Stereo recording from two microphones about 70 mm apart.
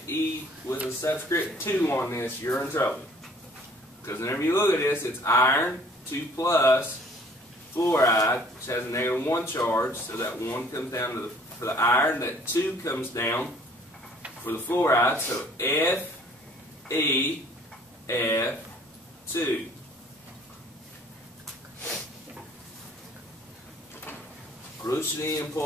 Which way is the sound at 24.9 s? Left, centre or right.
Left.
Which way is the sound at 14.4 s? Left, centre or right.
Left.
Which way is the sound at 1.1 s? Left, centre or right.
Left.